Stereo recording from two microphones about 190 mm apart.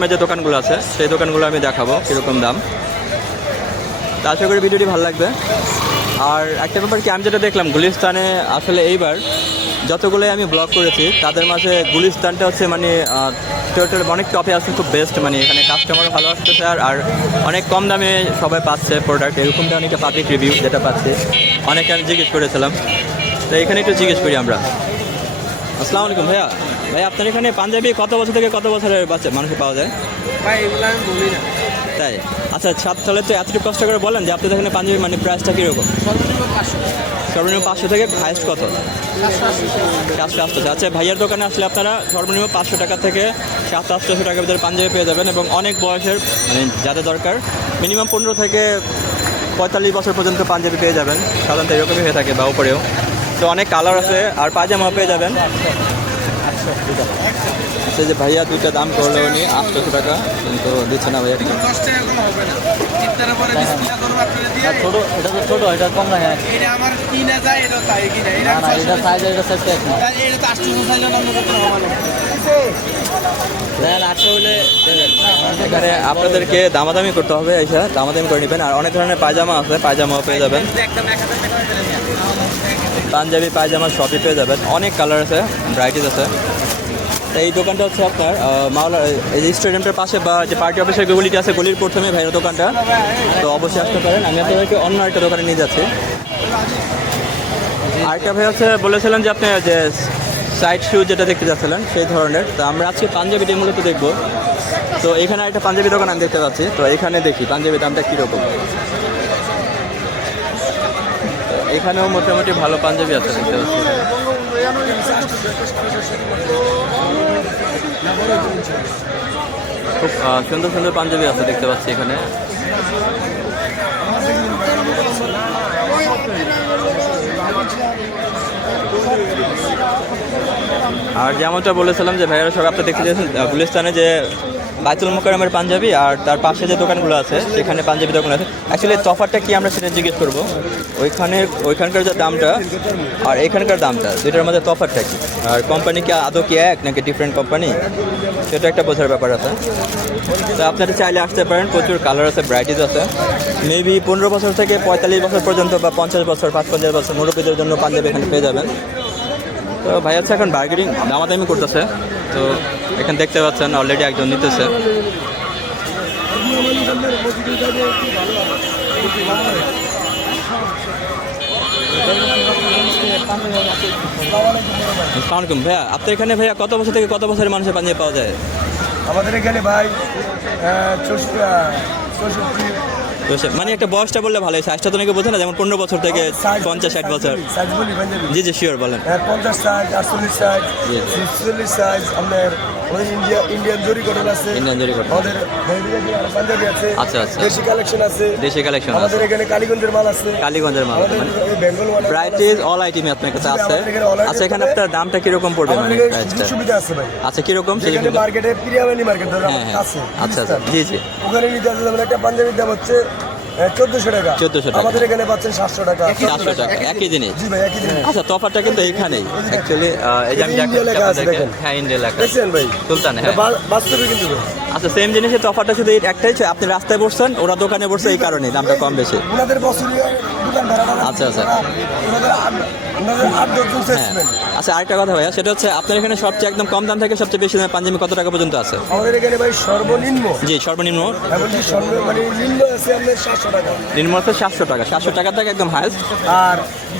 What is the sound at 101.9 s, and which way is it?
Speech, 20° left (ahead or behind).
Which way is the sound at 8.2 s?
25° left (ahead or behind).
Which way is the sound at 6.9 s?
15° left (ahead or behind).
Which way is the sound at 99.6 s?
10° left (ahead or behind).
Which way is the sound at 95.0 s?
15° left (ahead or behind).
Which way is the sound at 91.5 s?
25° left (ahead or behind).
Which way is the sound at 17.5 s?
Centre (ahead or behind).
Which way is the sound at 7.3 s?
Centre (ahead or behind).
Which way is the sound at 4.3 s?
15° left (ahead or behind).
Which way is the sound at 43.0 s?
35° left (ahead or behind).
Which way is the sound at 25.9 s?
20° left (ahead or behind).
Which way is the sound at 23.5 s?
5° left (ahead or behind).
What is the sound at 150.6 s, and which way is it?
Speech, 10° left (ahead or behind).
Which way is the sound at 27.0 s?
35° left (ahead or behind).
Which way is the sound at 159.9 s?
10° left (ahead or behind).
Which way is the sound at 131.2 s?
10° left (ahead or behind).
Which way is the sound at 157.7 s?
20° left (ahead or behind).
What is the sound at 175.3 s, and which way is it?
A man's voice, 35° left (ahead or behind).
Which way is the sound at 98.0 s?
15° left (ahead or behind).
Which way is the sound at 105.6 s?
15° left (ahead or behind).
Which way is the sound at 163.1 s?
Centre (ahead or behind).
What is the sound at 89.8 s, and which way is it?
Speech, 20° left (ahead or behind).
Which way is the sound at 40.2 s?
40° left (ahead or behind).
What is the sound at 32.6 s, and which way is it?
Speech, 35° left (ahead or behind).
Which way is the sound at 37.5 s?
40° left (ahead or behind).